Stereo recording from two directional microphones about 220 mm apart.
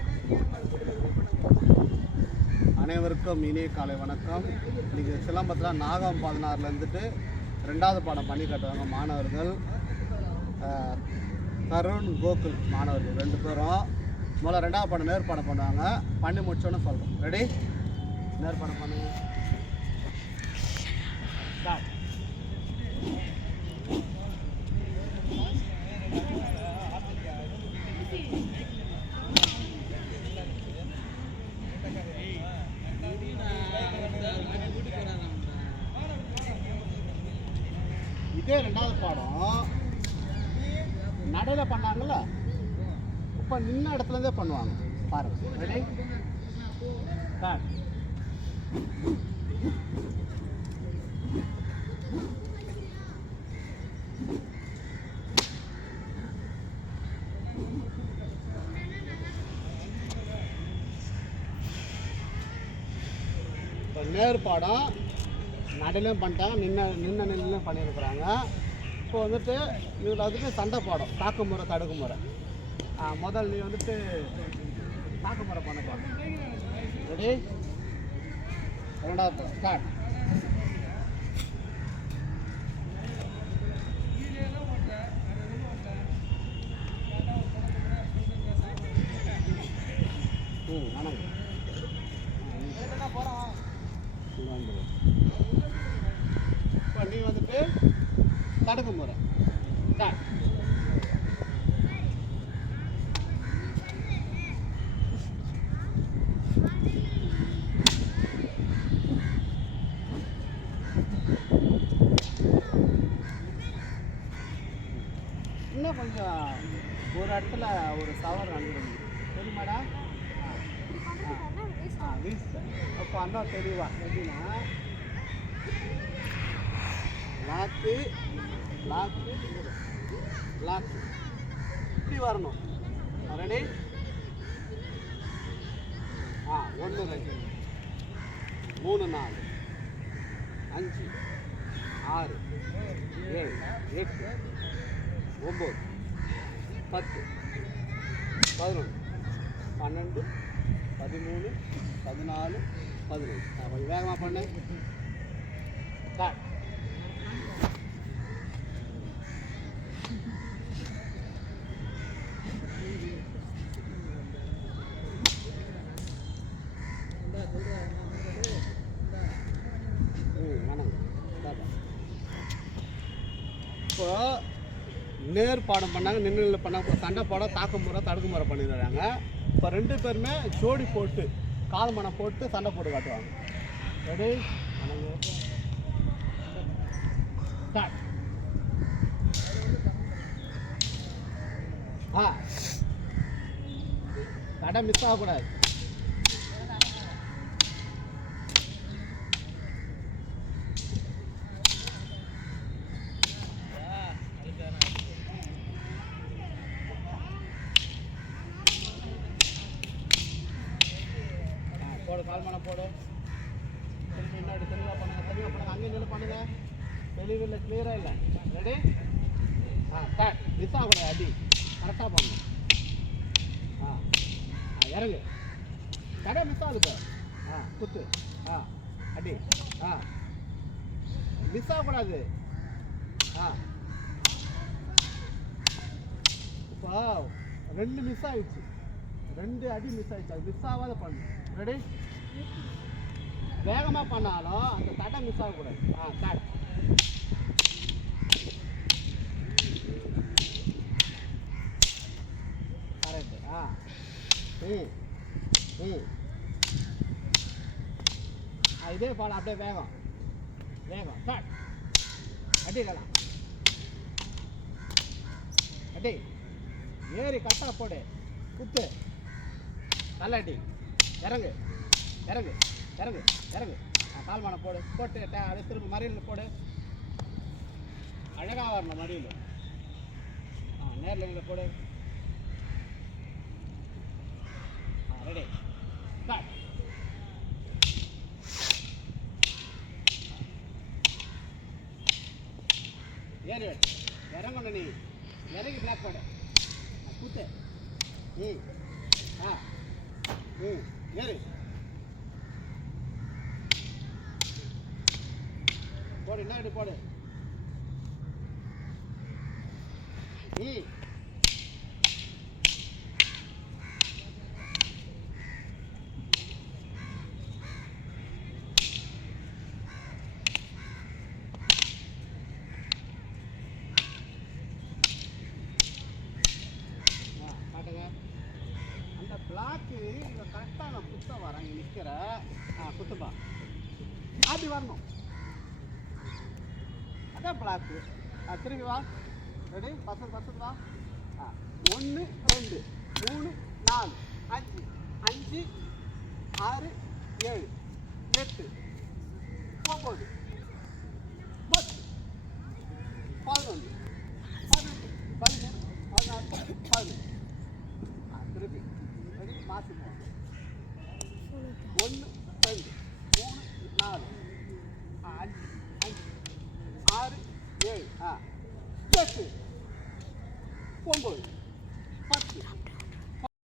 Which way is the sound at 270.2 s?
50° left (ahead or behind).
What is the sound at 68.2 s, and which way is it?
Speech, centre (ahead or behind).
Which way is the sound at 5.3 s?
Centre (ahead or behind).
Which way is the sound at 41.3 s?
25° left (ahead or behind).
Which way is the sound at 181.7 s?
Centre (ahead or behind).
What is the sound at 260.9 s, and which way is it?
Whip, 30° left (ahead or behind).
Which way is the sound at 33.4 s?
50° right (ahead or behind).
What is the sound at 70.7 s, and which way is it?
Speech, centre (ahead or behind).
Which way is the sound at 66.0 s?
40° left (ahead or behind).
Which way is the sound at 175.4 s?
10° right (ahead or behind).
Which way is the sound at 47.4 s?
25° left (ahead or behind).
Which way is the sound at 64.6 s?
25° left (ahead or behind).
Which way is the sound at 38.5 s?
25° left (ahead or behind).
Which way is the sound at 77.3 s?
30° left (ahead or behind).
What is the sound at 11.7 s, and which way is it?
Speech, centre (ahead or behind).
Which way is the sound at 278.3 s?
25° left (ahead or behind).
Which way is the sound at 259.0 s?
30° left (ahead or behind).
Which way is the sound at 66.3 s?
15° left (ahead or behind).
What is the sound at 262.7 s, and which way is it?
Whip, 30° left (ahead or behind).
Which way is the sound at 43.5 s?
20° left (ahead or behind).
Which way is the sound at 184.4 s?
5° right (ahead or behind).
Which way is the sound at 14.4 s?
Centre (ahead or behind).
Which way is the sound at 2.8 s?
5° right (ahead or behind).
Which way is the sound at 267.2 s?
35° left (ahead or behind).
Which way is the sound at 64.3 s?
40° left (ahead or behind).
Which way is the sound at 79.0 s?
35° left (ahead or behind).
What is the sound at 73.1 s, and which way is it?
Speech, 5° left (ahead or behind).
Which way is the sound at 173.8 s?
25° right (ahead or behind).